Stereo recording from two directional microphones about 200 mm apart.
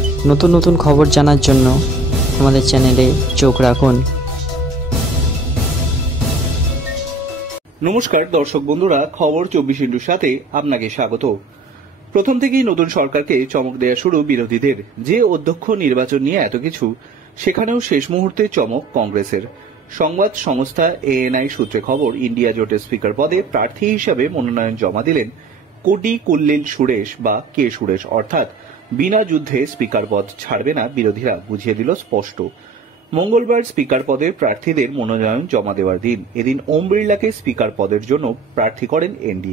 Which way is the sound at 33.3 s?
40° right (ahead or behind).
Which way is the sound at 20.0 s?
40° right (ahead or behind).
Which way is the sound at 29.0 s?
40° right (ahead or behind).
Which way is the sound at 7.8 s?
40° right (ahead or behind).